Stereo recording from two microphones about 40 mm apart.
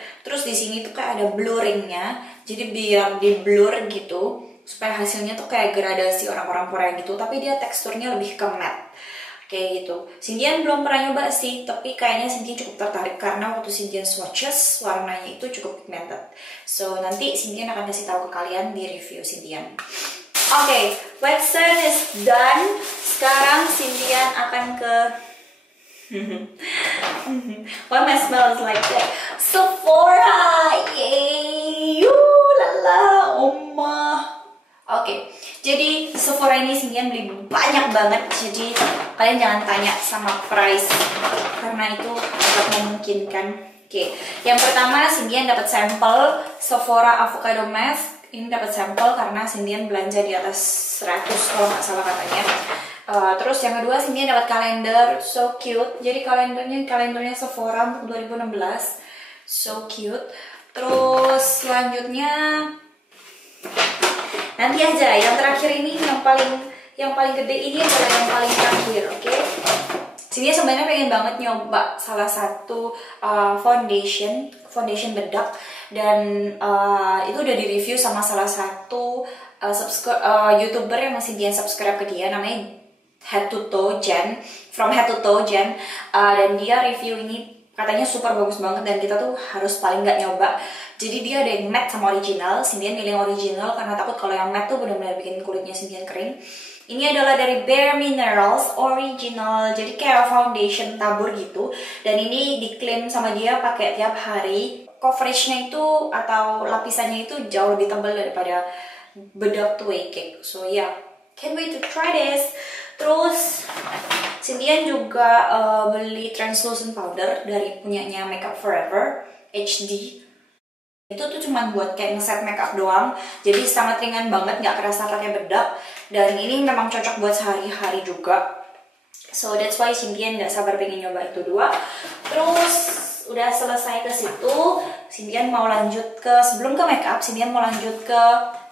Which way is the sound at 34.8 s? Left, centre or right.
Centre.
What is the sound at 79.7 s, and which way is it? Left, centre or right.
A woman's voice, centre.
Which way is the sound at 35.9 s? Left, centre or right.
Centre.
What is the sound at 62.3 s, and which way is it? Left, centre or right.
A woman's voice, centre.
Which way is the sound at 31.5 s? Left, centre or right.
Right.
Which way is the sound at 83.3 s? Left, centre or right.
Right.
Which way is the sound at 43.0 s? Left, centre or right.
Centre.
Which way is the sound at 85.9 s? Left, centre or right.
Centre.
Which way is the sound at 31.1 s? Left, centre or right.
Right.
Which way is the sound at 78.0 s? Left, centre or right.
Centre.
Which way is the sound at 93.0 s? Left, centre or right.
Centre.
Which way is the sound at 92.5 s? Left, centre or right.
Centre.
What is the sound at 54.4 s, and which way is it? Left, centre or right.
A woman's voice, centre.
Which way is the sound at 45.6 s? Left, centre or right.
Centre.